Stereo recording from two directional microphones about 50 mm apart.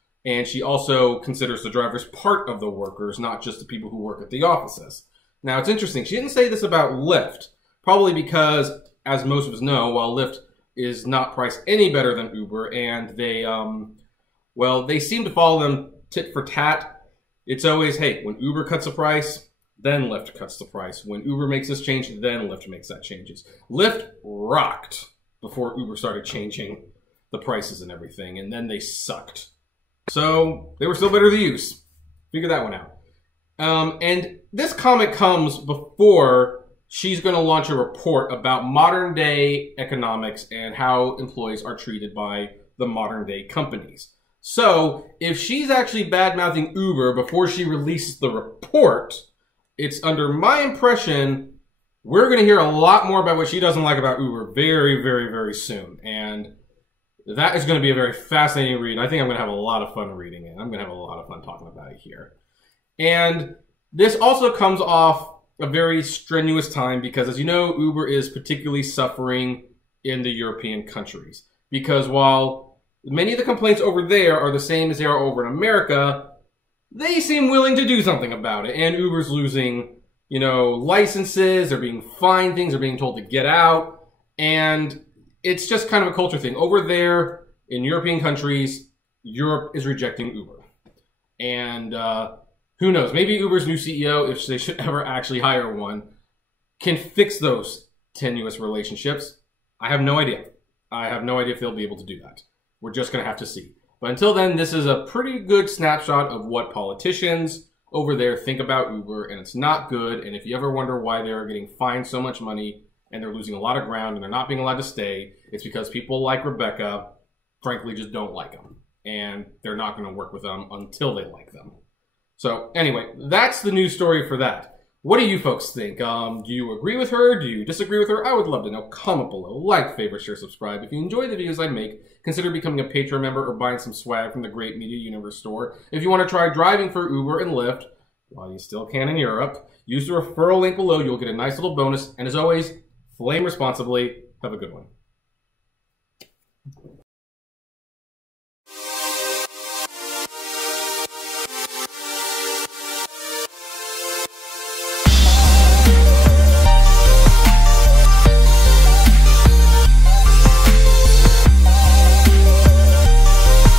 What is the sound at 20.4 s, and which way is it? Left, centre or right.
Speech, left.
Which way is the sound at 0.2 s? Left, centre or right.
Left.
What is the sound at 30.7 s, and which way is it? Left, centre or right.
Speech, left.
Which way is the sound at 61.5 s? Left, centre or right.
Left.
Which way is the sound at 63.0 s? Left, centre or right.
Left.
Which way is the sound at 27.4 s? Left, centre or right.
Left.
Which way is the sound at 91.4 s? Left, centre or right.
Left.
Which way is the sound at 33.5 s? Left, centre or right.
Left.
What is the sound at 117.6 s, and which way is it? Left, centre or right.
Speech, left.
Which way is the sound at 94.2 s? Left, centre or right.
Left.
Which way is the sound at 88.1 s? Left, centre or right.
Left.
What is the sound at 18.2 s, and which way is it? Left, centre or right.
Speech, left.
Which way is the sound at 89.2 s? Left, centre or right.
Left.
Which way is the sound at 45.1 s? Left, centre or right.
Left.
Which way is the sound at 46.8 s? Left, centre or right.
Left.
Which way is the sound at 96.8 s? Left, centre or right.
Left.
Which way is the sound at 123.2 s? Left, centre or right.
Left.